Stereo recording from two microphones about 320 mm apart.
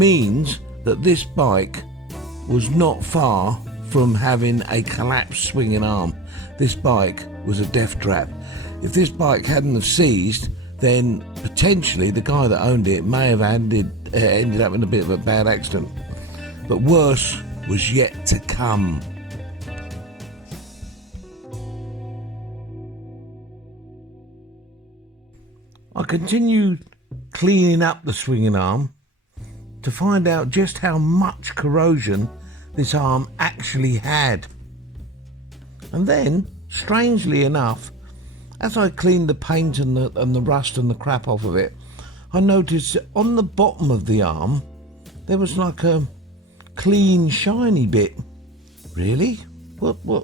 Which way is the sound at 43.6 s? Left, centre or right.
Right.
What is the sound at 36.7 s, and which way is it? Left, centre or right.
A man's voice, right.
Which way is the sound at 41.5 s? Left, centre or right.
Right.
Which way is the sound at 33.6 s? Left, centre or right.
Right.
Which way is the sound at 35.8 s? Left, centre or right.
Centre.